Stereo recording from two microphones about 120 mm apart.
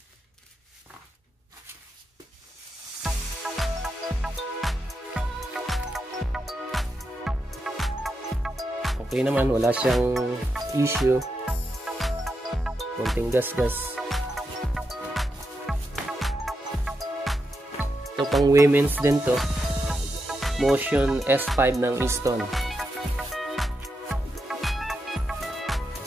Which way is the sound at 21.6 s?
20° right (ahead or behind).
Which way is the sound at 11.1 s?
Centre (ahead or behind).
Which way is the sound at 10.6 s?
25° right (ahead or behind).